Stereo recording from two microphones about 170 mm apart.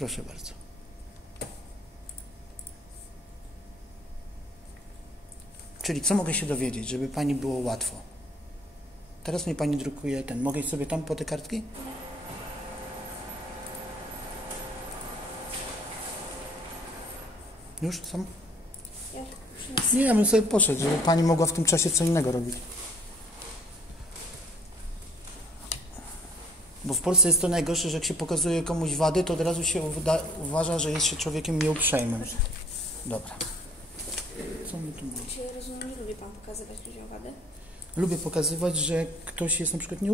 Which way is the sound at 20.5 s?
10° left (ahead or behind).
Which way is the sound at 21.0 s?
20° left (ahead or behind).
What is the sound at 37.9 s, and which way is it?
A man's voice, 5° right (ahead or behind).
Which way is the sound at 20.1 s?
5° right (ahead or behind).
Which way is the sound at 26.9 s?
Centre (ahead or behind).